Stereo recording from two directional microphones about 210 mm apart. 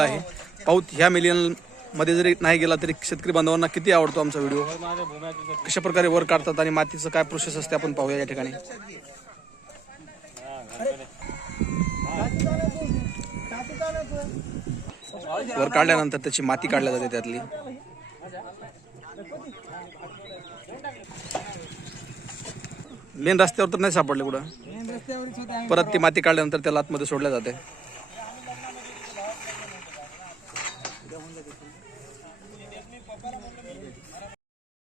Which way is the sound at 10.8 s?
35° left (ahead or behind).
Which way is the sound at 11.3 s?
55° left (ahead or behind).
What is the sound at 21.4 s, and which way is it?
Vehicle, 55° left (ahead or behind).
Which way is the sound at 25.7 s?
Centre (ahead or behind).